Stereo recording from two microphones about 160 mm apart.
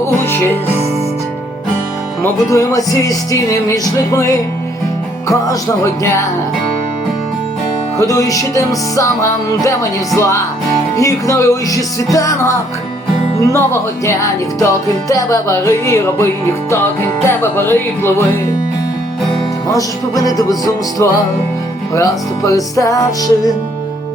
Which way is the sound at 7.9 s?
20° left (ahead or behind).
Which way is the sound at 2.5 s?
20° left (ahead or behind).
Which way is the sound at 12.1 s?
20° left (ahead or behind).